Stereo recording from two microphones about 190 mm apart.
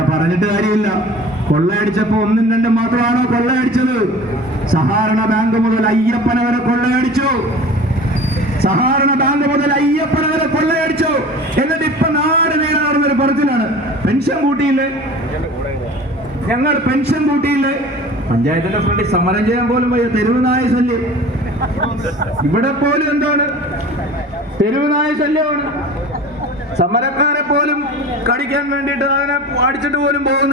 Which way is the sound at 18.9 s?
60° right (ahead or behind).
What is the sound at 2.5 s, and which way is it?
A man's voice, 50° right (ahead or behind).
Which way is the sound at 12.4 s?
55° right (ahead or behind).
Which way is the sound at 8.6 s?
50° right (ahead or behind).